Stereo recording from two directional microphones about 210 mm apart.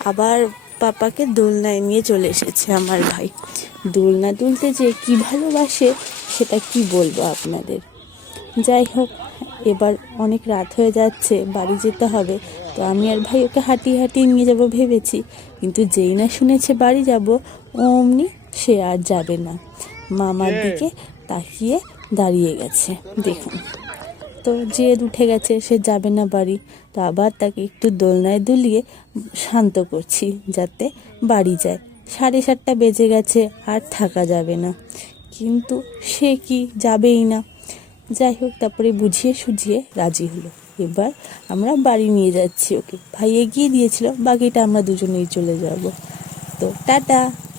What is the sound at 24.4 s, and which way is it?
A woman's voice, 25° left (ahead or behind).